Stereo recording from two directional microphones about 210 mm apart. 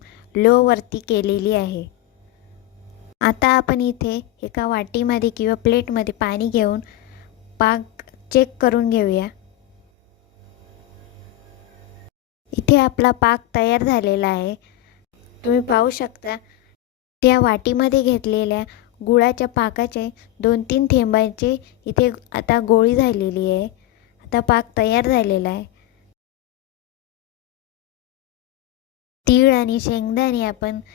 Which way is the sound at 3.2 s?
55° left (ahead or behind).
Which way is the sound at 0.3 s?
50° left (ahead or behind).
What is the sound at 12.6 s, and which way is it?
Speech, 50° left (ahead or behind).